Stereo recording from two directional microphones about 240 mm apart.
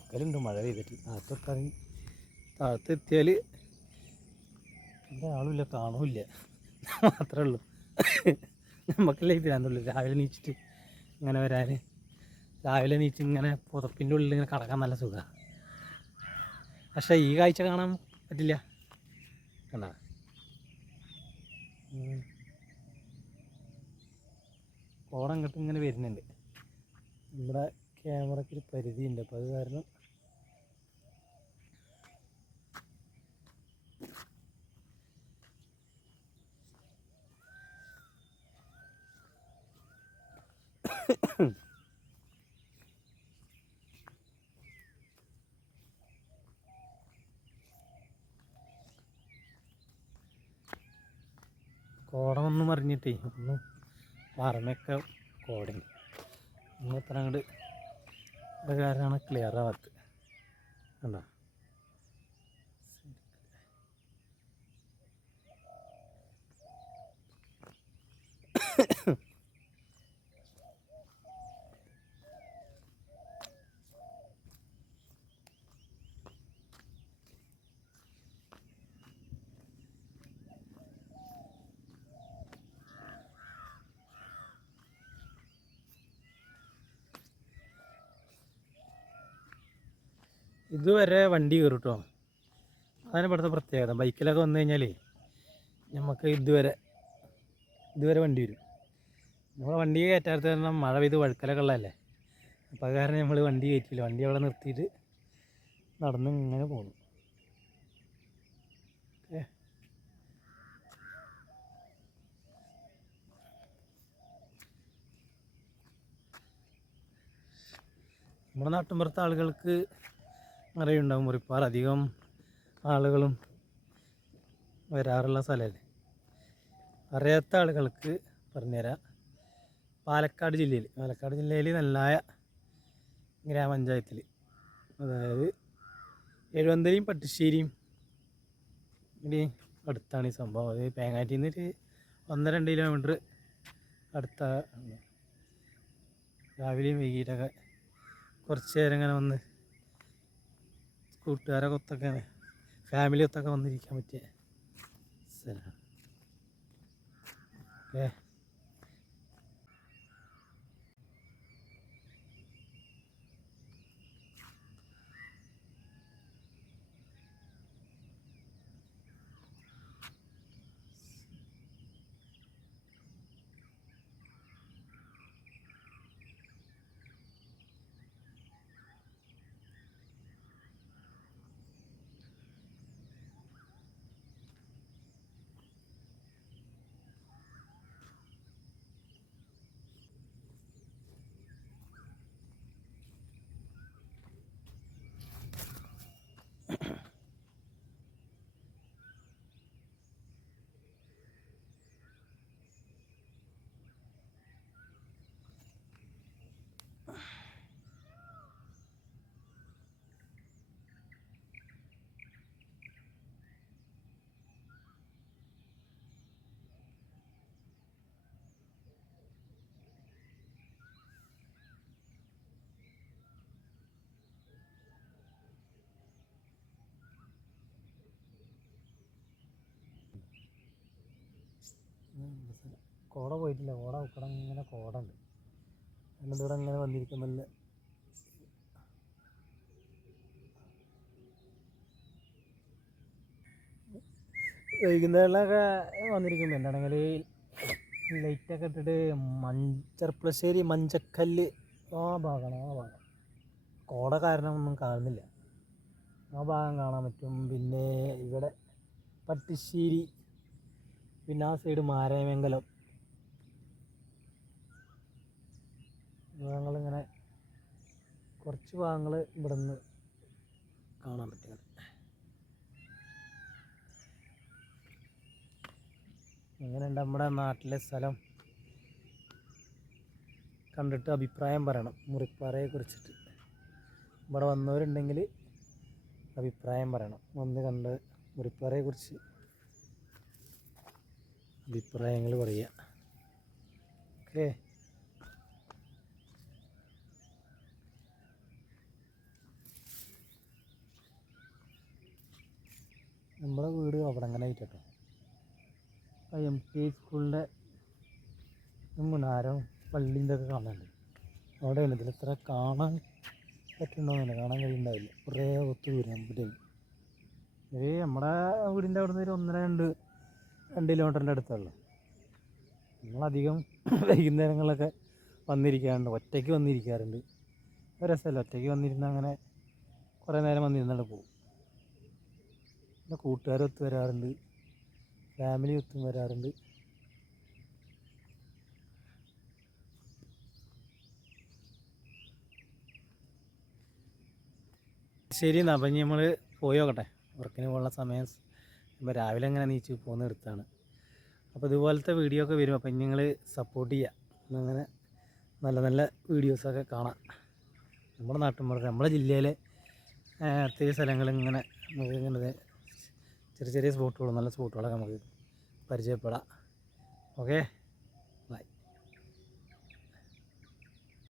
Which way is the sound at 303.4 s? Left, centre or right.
Centre.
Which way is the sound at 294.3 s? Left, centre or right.
Centre.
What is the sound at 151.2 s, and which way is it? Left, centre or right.
Speech, centre.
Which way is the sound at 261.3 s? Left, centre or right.
Right.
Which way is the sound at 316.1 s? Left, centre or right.
Centre.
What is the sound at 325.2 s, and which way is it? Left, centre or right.
Speech, centre.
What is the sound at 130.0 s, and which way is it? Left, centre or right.
Speech, centre.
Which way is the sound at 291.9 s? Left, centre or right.
Centre.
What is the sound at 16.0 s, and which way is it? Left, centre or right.
Crow, left.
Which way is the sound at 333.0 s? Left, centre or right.
Centre.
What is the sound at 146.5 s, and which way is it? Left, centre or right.
Speech, centre.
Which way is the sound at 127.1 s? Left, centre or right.
Centre.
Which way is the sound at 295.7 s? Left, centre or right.
Centre.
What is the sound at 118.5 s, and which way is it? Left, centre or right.
Speech, centre.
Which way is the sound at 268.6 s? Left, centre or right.
Centre.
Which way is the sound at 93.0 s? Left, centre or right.
Centre.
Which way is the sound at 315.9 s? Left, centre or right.
Right.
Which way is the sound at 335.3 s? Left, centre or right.
Centre.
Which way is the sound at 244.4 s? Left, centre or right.
Centre.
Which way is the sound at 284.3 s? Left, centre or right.
Centre.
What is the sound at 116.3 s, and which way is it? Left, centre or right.
Cricket, centre.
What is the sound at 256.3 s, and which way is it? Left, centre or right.
Speech, centre.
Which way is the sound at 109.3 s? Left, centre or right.
Centre.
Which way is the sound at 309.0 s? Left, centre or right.
Centre.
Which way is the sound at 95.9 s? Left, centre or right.
Centre.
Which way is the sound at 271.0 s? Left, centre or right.
Centre.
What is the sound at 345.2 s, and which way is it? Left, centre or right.
Speech, centre.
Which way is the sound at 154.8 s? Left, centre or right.
Centre.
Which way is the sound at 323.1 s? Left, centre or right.
Centre.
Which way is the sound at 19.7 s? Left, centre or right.
Centre.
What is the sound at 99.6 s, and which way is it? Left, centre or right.
Speech, centre.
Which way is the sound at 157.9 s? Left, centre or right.
Centre.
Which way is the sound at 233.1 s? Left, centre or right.
Centre.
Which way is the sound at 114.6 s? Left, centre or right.
Centre.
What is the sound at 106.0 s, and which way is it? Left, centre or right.
Speech, centre.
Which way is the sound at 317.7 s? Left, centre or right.
Centre.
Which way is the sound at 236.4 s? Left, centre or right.
Centre.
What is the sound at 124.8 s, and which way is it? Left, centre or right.
Speech, centre.